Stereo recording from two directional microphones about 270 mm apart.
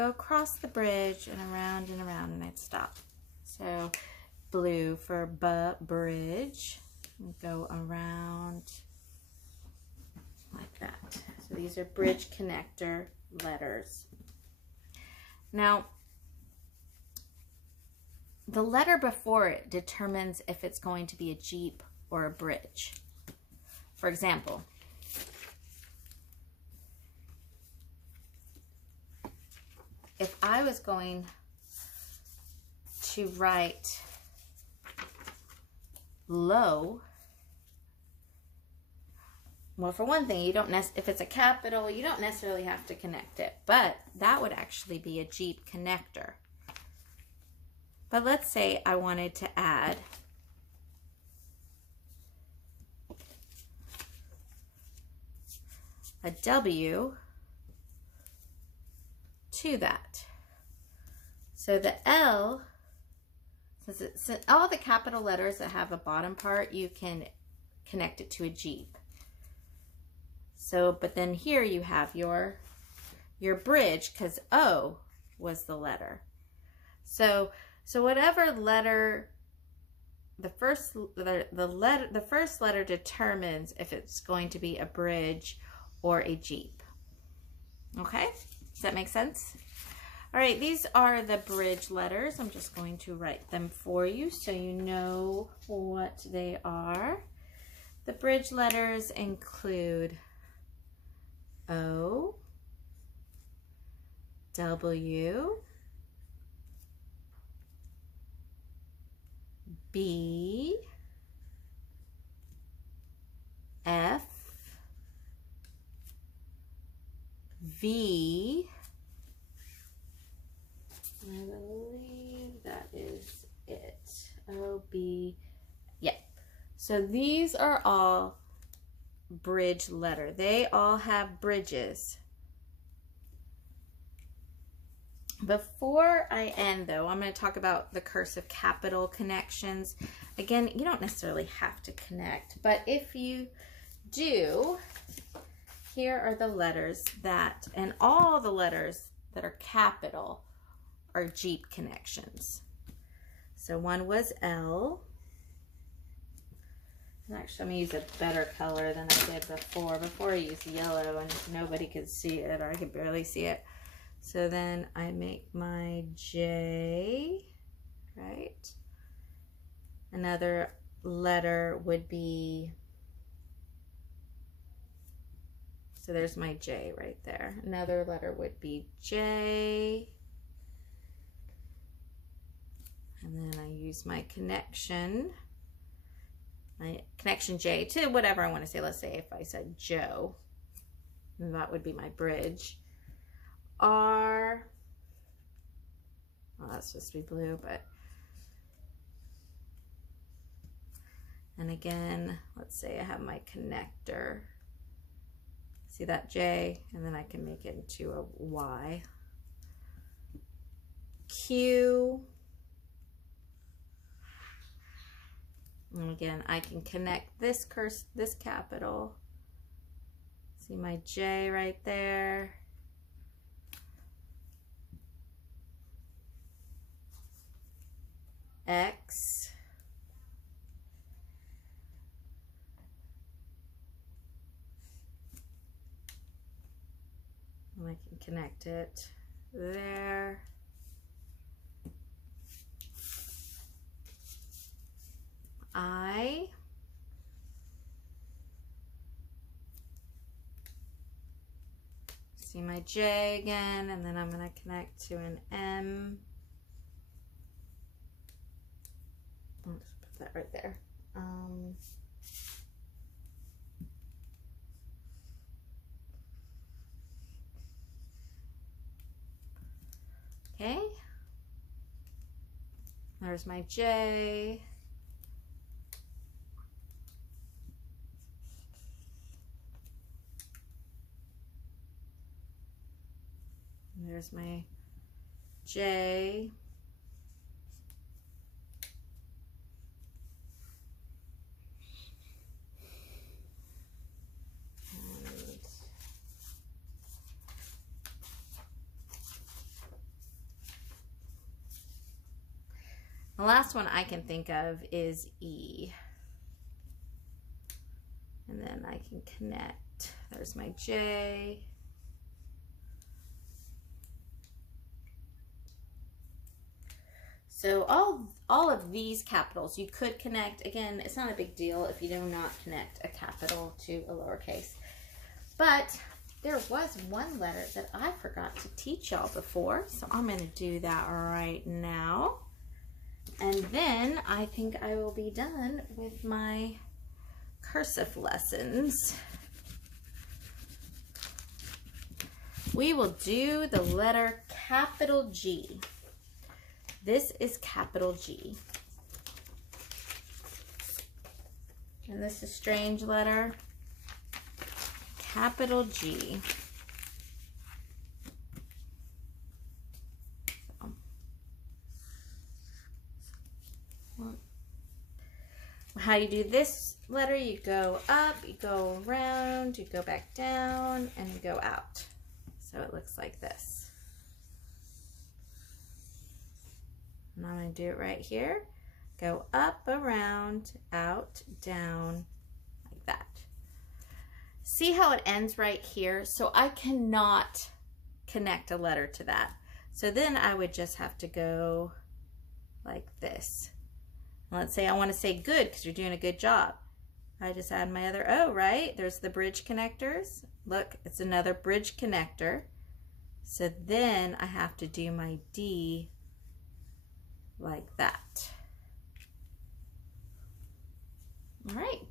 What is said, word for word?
Go across the bridge and around and around, and I'd stop. So blue for B, bridge, and go around like that. So these are bridge connector letters. Now, the letter before it determines if it's going to be a Jeep or a bridge. For example, if I was going to write low, well, for one thing, you don't nec- if it's a capital, you don't necessarily have to connect it, but that would actually be a Jeep connector. But let's say I wanted to add a W to that. So the L, since it's all the capital letters that have a bottom part, you can connect it to a Jeep. So, but then here you have your, your bridge, because O was the letter. So, so whatever letter, the first, the, the letter, the first letter determines if it's going to be a bridge or a Jeep. Okay? Does that make sense? All right, these are the bridge letters. I'm just going to write them for you so you know what they are. The bridge letters include O, W, B, F, V, I believe that is it. O, B, yeah. So these are all bridge letter. They all have bridges. Before I end though, I'm going to talk about the cursive capital connections. Again, you don't necessarily have to connect, but if you do, here are the letters that, and all the letters that are capital are Jeep connections. So one was L. Actually, I'm going to use a better color than I did before. Before I used yellow and nobody could see it, or I could barely see it. So then I make my J, right? Another letter would be, so there's my J right there. Another letter would be J. And then I use my connection. My connection J to whatever I want to say. Let's say if I said Joe, that would be my bridge. R, well, that's supposed to be blue, but, and again, let's say I have my connector. See that J, and then I can make it into a Y. Q, And again, I can connect this curse, this capital. See my J right there. X. And I can connect it there. I. See my J again, and then I'm going to connect to an M. Let's put that right there. Um, okay. There's my J. There's my J. And the last one I can think of is E. And then I can connect. There's my J. So all, all of these capitals you could connect. Again, it's not a big deal if you do not connect a capital to a lowercase. But there was one letter that I forgot to teach y'all before, so I'm going to do that right now. And then I think I will be done with my cursive lessons. We will do the letter capital G. This is capital G. And this is a strange letter. Capital G. So, well, how you do this letter, you go up, you go around, you go back down, and you go out. So it looks like this. And I'm going to do it right here. Go up, around, out, down, like that. See how it ends right here? So I cannot connect a letter to that. So then I would just have to go like this. Let's say I want to say good because you're doing a good job. I just add my other O, right? There's the bridge connectors. Look, it's another bridge connector. So then I have to do my D like that. All right,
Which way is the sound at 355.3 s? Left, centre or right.
Left.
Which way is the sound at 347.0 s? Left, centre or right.
Left.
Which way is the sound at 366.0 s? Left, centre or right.
Centre.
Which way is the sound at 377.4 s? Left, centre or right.
Left.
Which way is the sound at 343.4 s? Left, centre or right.
Left.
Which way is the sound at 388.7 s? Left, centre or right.
Left.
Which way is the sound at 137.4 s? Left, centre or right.
Left.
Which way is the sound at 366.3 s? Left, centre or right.
Left.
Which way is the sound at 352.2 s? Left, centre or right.
Left.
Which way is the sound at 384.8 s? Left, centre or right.
Left.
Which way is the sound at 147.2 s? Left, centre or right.
Left.